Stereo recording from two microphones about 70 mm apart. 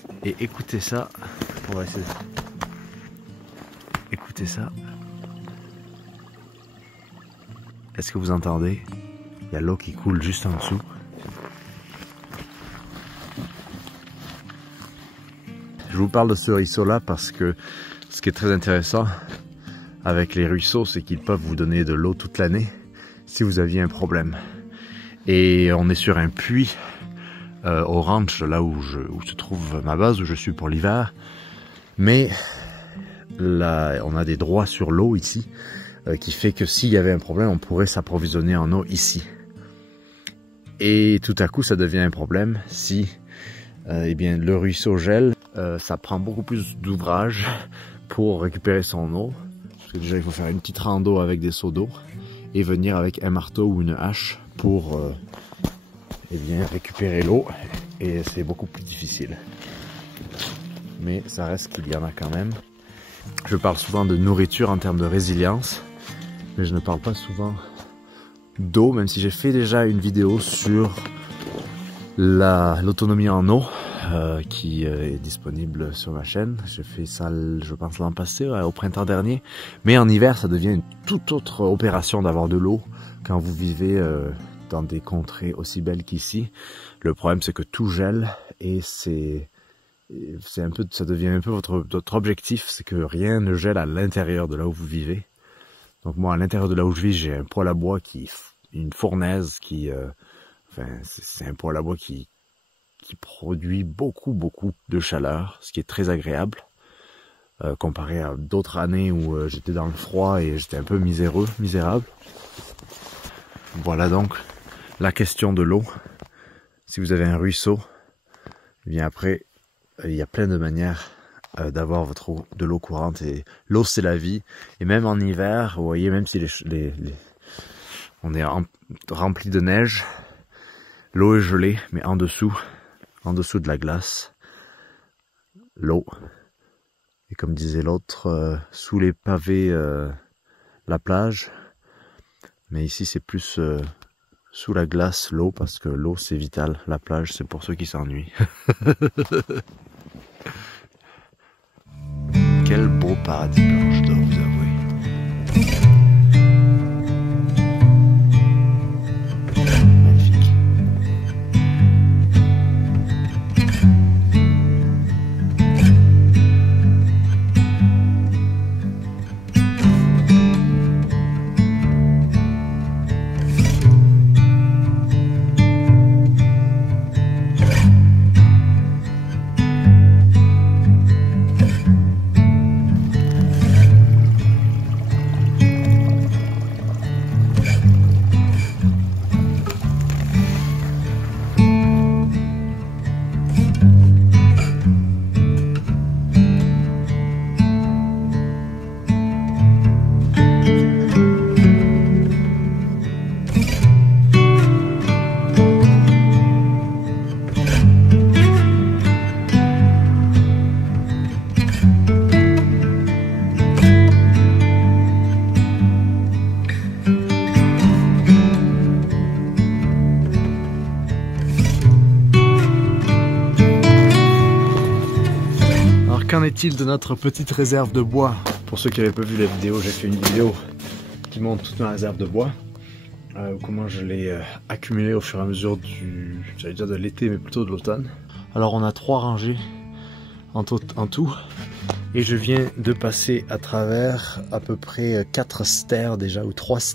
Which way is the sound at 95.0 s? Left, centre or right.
Right.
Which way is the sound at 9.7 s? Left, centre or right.
Right.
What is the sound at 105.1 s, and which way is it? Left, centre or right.
Speech, centre.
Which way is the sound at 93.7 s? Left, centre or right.
Right.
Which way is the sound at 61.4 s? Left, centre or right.
Right.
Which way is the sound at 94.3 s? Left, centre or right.
Centre.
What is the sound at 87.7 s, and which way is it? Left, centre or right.
Speech, right.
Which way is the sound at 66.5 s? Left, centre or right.
Right.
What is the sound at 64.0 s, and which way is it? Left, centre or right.
Speech, right.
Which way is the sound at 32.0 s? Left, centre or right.
Right.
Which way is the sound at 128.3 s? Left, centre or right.
Right.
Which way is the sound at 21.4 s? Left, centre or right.
Right.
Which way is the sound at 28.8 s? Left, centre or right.
Centre.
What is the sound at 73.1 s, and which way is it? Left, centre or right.
Speech, right.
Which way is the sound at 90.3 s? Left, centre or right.
Right.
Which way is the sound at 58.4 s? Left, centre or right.
Right.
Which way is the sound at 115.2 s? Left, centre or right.
Left.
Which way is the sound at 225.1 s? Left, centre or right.
Centre.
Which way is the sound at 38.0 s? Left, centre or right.
Right.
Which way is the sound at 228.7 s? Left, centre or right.
Centre.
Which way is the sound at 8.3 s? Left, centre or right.
Centre.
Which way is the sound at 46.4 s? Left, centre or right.
Right.